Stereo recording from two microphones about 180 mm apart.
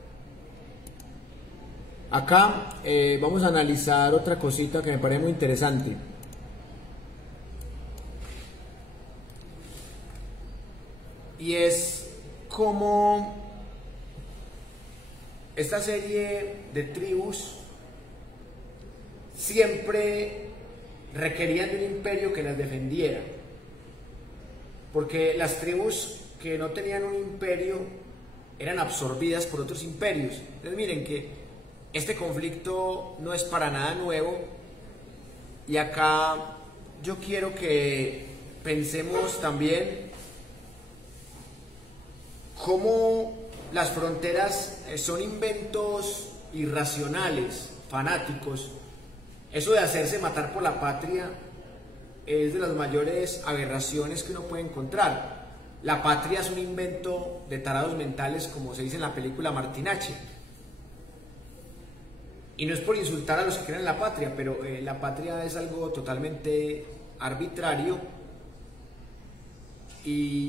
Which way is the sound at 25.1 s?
5° right (ahead or behind).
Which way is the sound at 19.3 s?
Centre (ahead or behind).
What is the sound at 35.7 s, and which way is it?
A man's voice, centre (ahead or behind).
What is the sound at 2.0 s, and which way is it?
A man's voice, 30° left (ahead or behind).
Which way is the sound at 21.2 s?
5° right (ahead or behind).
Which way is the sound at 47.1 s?
Centre (ahead or behind).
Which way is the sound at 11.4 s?
Centre (ahead or behind).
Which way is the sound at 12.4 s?
Centre (ahead or behind).